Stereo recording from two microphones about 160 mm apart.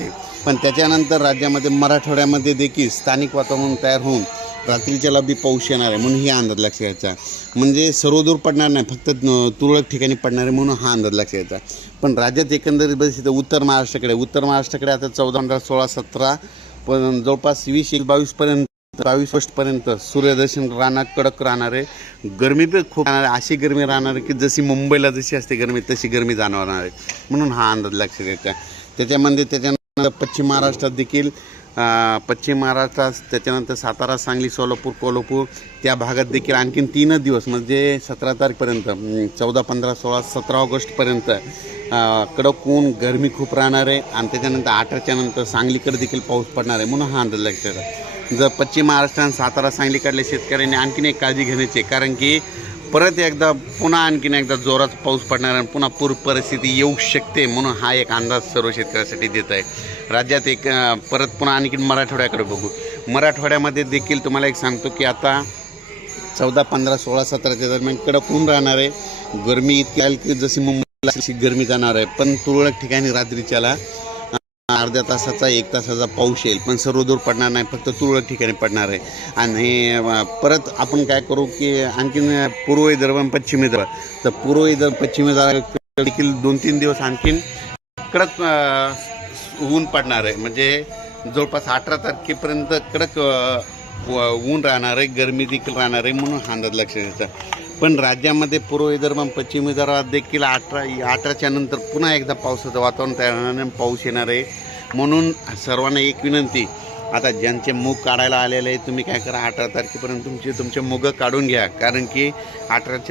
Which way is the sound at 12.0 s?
35° right (ahead or behind).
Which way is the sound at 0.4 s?
35° right (ahead or behind).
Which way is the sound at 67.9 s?
45° right (ahead or behind).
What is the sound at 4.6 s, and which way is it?
Speech, 50° right (ahead or behind).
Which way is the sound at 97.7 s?
45° left (ahead or behind).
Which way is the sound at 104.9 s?
40° left (ahead or behind).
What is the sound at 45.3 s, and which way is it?
A man's voice, 35° right (ahead or behind).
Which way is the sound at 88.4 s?
35° left (ahead or behind).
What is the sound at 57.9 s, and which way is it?
A man's voice, 20° left (ahead or behind).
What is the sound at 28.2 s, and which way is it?
Speech, 35° right (ahead or behind).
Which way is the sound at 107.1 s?
50° left (ahead or behind).